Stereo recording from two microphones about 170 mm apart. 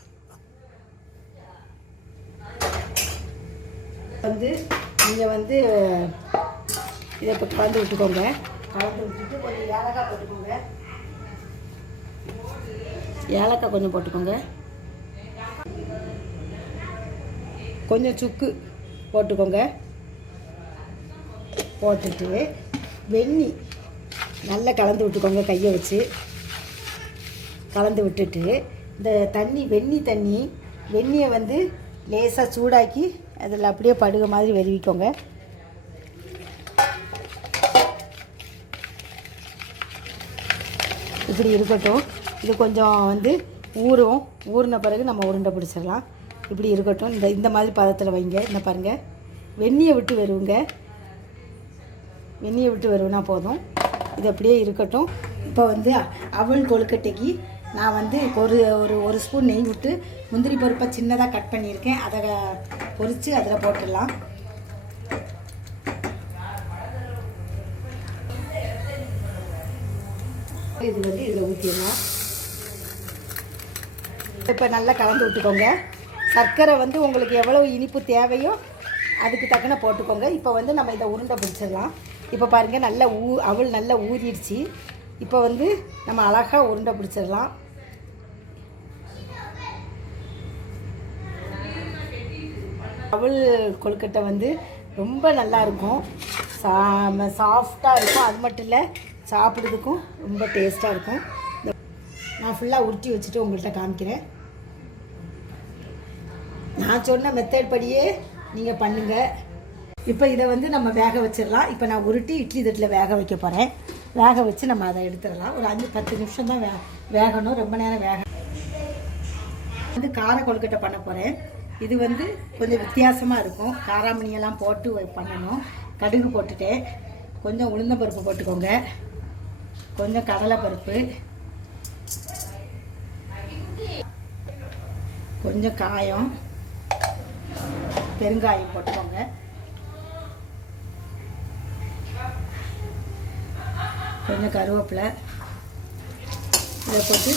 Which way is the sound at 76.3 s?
50° right (ahead or behind).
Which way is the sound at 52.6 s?
55° right (ahead or behind).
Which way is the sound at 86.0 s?
55° right (ahead or behind).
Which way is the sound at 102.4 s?
40° right (ahead or behind).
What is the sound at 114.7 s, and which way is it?
A woman's voice, 65° right (ahead or behind).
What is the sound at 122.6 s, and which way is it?
A woman's voice, 55° right (ahead or behind).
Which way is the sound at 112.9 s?
55° right (ahead or behind).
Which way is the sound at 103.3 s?
40° right (ahead or behind).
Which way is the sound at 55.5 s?
40° right (ahead or behind).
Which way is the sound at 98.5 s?
40° right (ahead or behind).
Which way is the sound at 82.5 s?
50° right (ahead or behind).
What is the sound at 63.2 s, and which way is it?
A woman's voice, 45° right (ahead or behind).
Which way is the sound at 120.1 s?
65° right (ahead or behind).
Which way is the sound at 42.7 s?
50° right (ahead or behind).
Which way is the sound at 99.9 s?
40° right (ahead or behind).